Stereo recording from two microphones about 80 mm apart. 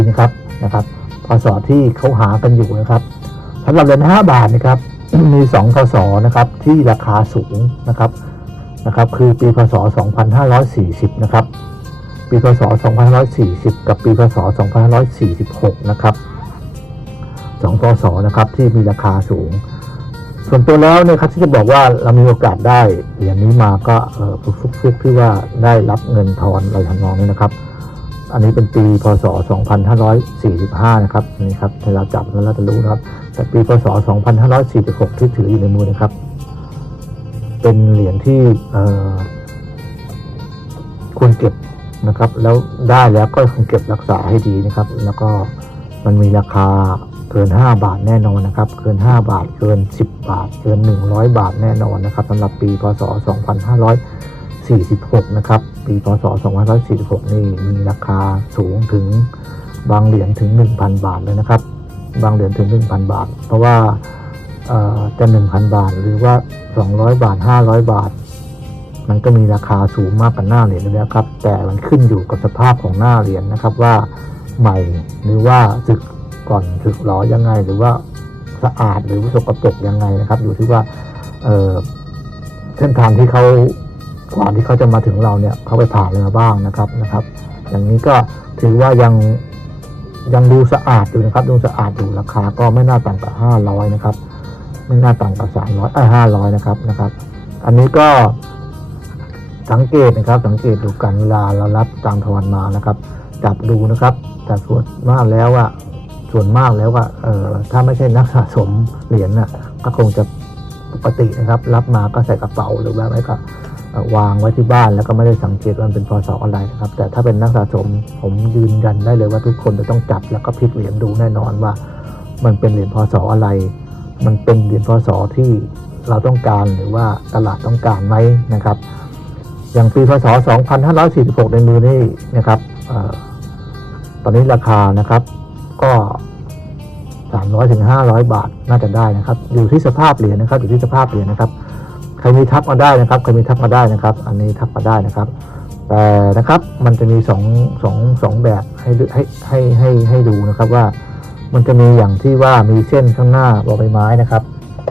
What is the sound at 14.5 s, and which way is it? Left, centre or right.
Speech, centre.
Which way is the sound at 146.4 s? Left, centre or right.
Centre.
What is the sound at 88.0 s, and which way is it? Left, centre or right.
Speech, centre.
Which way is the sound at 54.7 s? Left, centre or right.
Right.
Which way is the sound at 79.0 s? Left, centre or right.
Centre.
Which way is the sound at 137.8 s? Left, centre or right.
Centre.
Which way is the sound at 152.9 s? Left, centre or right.
Centre.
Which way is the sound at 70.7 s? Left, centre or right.
Right.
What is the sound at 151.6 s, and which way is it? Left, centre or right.
Speech, centre.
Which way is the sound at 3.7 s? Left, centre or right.
Centre.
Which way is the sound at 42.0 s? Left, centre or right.
Centre.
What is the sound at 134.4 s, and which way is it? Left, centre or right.
Speech, right.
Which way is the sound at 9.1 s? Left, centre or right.
Right.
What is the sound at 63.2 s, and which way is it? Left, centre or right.
Speech, centre.